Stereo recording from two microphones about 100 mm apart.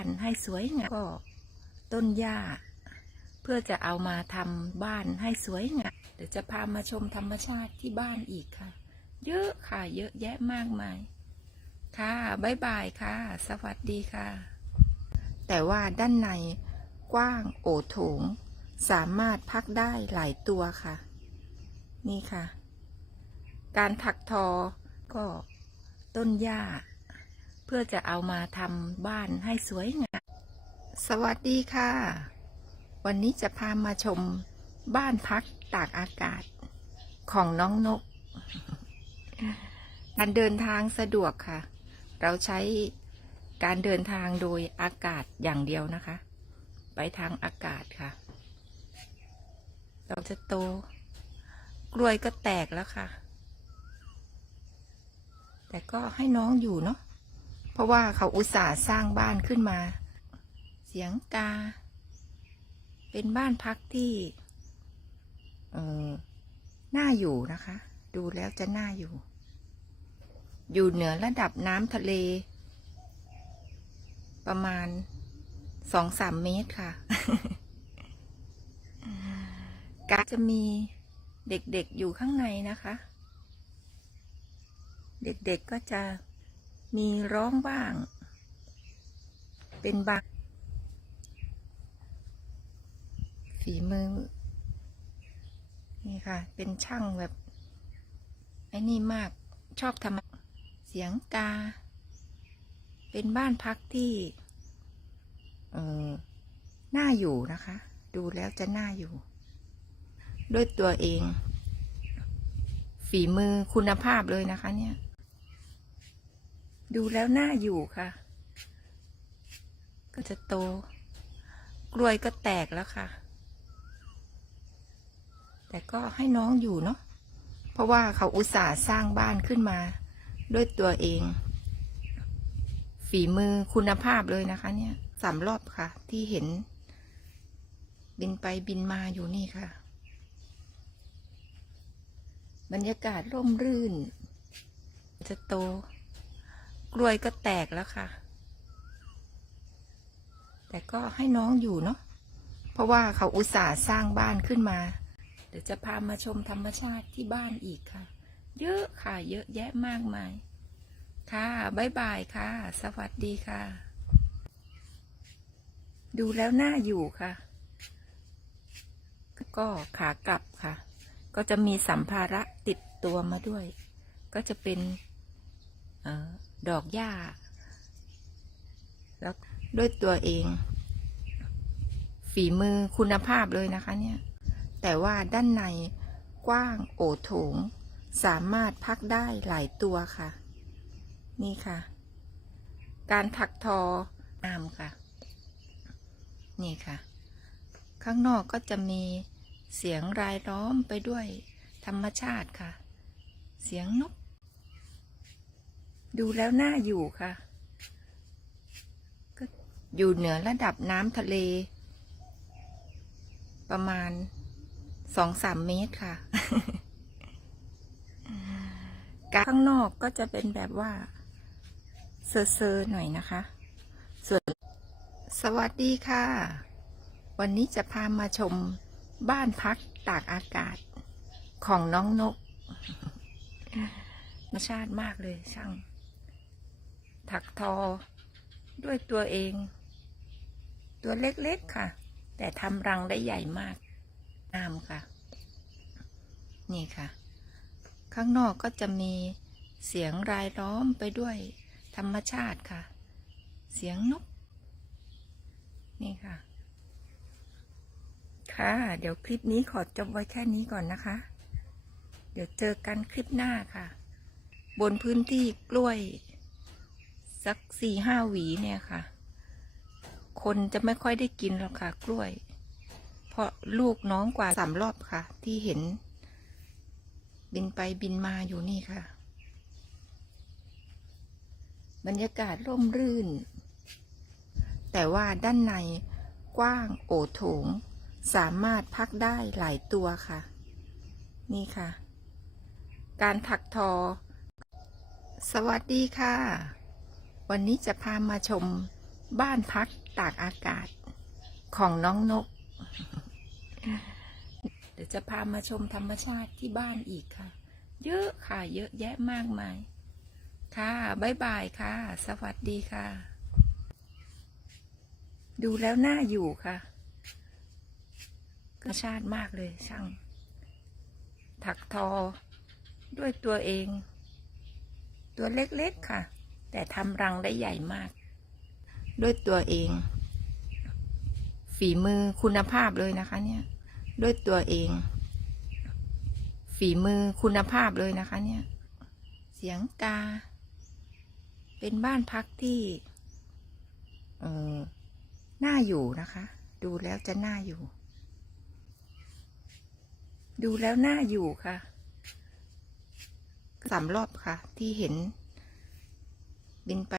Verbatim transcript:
ให้สวยงามก็ต้นหญ้าเพื่อจะเอามาทำบ้านให้สวยงามเดี๋ยวจะพามาชมธรรมชาติที่บ้านอีกค่ะเยอะค่ะเยอะแยะมากมายค่ะบ๊ายบายค่ะสวัสดีค่ะแต่ว่าด้านในกว้างโอโถงสามารถพักได้หลายตัวค่ะนี่ค่ะการถักทอก็ต้นหญ้าเพื่อจะเอามาทำบ้านให้สวยงามสวัสดีค่ะวันนี้จะพามาชมบ้านพักตากอากาศของน้องนกการเดินทางสะดวกค่ะเราใช้การเดินทางโดยอากาศอย่างเดียวนะคะไปทางอากาศค่ะเราจะโตกล้วยก็แตกแล้วค่ะแต่ก็ให้น้องอยู่เนาะเพราะว่าเขาอุตส่าห์สร้างบ้านขึ้นมาเสียงกาเป็นบ้านพักที่เออน่าอยู่นะคะดูแล้วจะน่าอยู่อยู่เหนือระดับน้ำทะเลประมาณสองสามเมตรค่ะ ก็จะมีเด็กๆอยู่ข้างในนะคะเด็กๆก็จะมีร้องบ้างเป็นบางฝีมือนี่ค่ะเป็นช่างแบบไอ้นี่มากชอบทำเสียงกาเป็นบ้านพักที่เออน่าอยู่นะคะดูแล้วจะน่าอยู่ด้วยตัวเองฝีมือคุณภาพเลยนะคะเนี่ยดูแล้วน่าอยู่ค่ะก็จะโตกล้วยก็แตกแล้วค่ะแต่ก็ให้น้องอยู่เนาะเพราะว่าเขาอุตส่าห์สร้างบ้านขึ้นมาด้วยตัวเองฝีมือคุณภาพเลยนะคะเนี่ยสามรอบค่ะที่เห็นบินไปบินมาอยู่นี่ค่ะบรรยากาศร่มรื่นจะโตกล้วยก็แตกแล้วค่ะแต่ก็ให้น้องอยู่เนาะเพราะว่าเขาอุตส่าห์สร้างบ้านขึ้นมาเดี๋ยวจะพามาชมธรรมชาติที่บ้านอีกค่ะเยอะค่ะเยอะแยะมากมายค่ะบ๊ายบายค่ะสวัสดีค่ะดูแล้วน่าอยู่ค่ะก็ขากลับค่ะก็จะมีสัมภาระติดตัวมาด้วยก็จะเป็นเอ่อดอกหญ้าแล้วด้วยตัวเองฝีมือคุณภาพเลยนะคะเนี่ยแต่ว่าด้านในกว้างโอโถงสามารถพักได้หลายตัวค่ะนี่ค่ะการถักทองามค่ะนี่ค่ะ ข้างนอกก็จะมีเสียงรายล้อมไปด้วยธรรมชาติค่ะเสียงนกดูแล้วน่าอยู่ค่ะก็อยู่เหนือระดับน้ำทะเลประมาณสองสามเมตรค่ะ ข้างนอกก็จะเป็นแบบว่าเซอร์ๆหน่อยนะคะส่วนสวัสดีค่ะวันนี้จะพามาชมบ้านพักตากอากาศของน้องนกธรรมชาติมากเลยช่างถักทอด้วยตัวเองตัวเล็กๆค่ะแต่ทำรังได้ใหญ่มากงามค่ะนี่ค่ะข้างนอกก็จะมีเสียงรายล้อมไปด้วยธรรมชาติค่ะเสียงนกนี่ค่ะค่ะเดี๋ยวคลิปนี้ขอจบไว้แค่นี้ก่อนนะคะเดี๋ยวเจอกันคลิปหน้าค่ะบนพื้นที่กล้วยสักสี่ห้าหวีเนี่ยค่ะคนจะไม่ค่อยได้กินหรอกค่ะกล้วยเพราะลูกน้องกว่าสามรอบค่ะที่เห็นบินไปบินมาอยู่นี่ค่ะบรรยากาศร่มรื่นแต่ว่าด้านในกว้างโอโถงสามารถพักได้หลายตัวค่ะนี่ค่ะการถักทอสวัสดีค่ะวันนี้จะพามาชมบ้านพักตากอากาศของน้องนกเดี๋ยวจะพามาชมธรรมชาติที่บ้านอีกค่ะเยอะค่ะเยอะแยะมากมายค่ะบ๊ายบายค่ะสวัสดีค่ะดูแล้วน่าอยู่ค่ะธรรมชาติมากเลยช่างถักทอด้วยตัวเองตัวเล็กๆค่ะแต่ทำรังได้ใหญ่มากด้วยตัวเองฝีมือคุณภาพเลยนะคะเนี่ยด้วยตัวเองฝีมือคุณภาพเลยนะคะเนี่ยเสียงกาเป็นบ้านพักที่เออน่าอยู่นะคะดูแล้วจะน่าอยู่ดูแล้วน่าอยู่ค่ะสามรอบค่ะที่เห็นบินไป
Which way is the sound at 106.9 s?
30° left (ahead or behind).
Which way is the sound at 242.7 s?
15° left (ahead or behind).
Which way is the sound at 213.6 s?
10° right (ahead or behind).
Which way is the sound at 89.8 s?
30° left (ahead or behind).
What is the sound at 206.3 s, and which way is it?
Speech, 15° left (ahead or behind).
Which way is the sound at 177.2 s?
10° left (ahead or behind).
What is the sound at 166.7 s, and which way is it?
Speech, 20° left (ahead or behind).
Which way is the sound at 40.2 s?
15° right (ahead or behind).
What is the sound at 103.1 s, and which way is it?
A woman's voice, centre (ahead or behind).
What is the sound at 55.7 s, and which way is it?
Speech, 30° right (ahead or behind).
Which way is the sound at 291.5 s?
30° right (ahead or behind).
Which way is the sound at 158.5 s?
15° right (ahead or behind).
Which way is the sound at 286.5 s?
30° right (ahead or behind).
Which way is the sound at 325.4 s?
30° left (ahead or behind).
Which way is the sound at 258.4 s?
15° left (ahead or behind).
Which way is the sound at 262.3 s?
30° left (ahead or behind).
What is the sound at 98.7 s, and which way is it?
A woman's voice, centre (ahead or behind).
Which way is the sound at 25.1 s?
30° left (ahead or behind).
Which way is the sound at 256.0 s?
10° left (ahead or behind).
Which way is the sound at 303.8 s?
15° right (ahead or behind).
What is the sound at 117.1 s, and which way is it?
A woman's voice, 20° left (ahead or behind).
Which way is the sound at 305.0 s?
10° right (ahead or behind).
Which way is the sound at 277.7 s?
Centre (ahead or behind).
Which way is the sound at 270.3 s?
5° left (ahead or behind).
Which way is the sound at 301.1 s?
5° right (ahead or behind).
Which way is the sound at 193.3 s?
15° right (ahead or behind).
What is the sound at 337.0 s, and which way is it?
A woman's voice, 15° right (ahead or behind).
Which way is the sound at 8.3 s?
30° right (ahead or behind).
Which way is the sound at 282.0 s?
45° left (ahead or behind).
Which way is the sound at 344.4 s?
30° left (ahead or behind).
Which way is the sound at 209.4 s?
5° left (ahead or behind).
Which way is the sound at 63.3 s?
5° left (ahead or behind).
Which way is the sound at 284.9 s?
15° right (ahead or behind).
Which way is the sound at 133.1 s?
15° right (ahead or behind).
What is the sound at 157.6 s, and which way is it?
A woman's voice, 30° right (ahead or behind).